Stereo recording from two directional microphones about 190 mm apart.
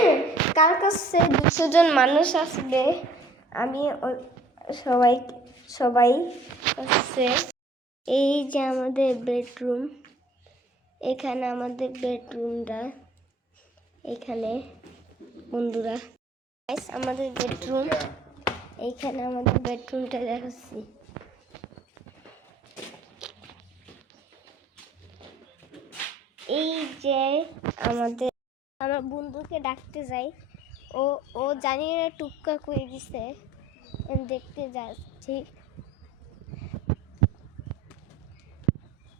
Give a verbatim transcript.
কার কাছে দুশো জন মানুষ আসবে, আমি সবাই সবাই হচ্ছে এই যে আমাদের বেডরুম, এখানে আমাদের বেডরুমটা, এখানে বন্ধুরা আমাদের বেডরুম, এইখানে আমাদের বেডরুমটা দেখাচ্ছি। এই যে আমাদের আমার বন্ধুকে ডাকতে যাই, ও ও জানি না টুক্কা করে দিছে, দেখতে যাচ্ছি।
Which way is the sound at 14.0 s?
Centre (ahead or behind).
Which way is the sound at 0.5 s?
40° left (ahead or behind).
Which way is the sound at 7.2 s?
5° right (ahead or behind).